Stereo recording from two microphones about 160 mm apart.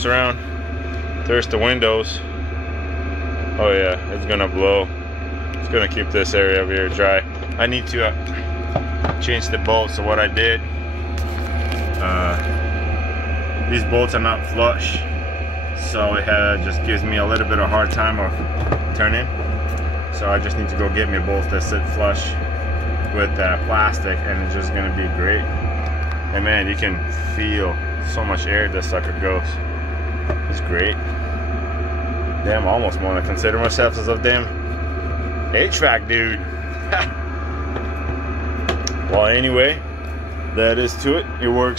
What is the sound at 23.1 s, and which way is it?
Speech, 15° right (ahead or behind).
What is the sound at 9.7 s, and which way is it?
Speech, 30° right (ahead or behind).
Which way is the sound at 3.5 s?
10° right (ahead or behind).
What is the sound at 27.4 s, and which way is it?
Speech, 10° right (ahead or behind).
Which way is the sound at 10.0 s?
10° right (ahead or behind).